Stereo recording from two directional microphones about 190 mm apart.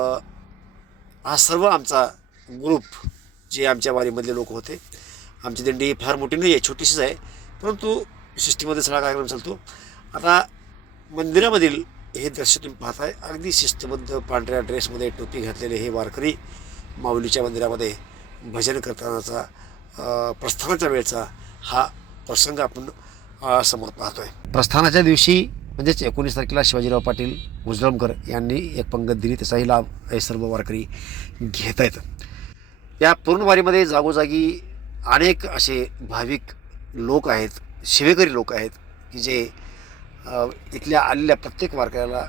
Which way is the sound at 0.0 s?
5° right (ahead or behind).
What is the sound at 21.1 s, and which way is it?
A man's voice, centre (ahead or behind).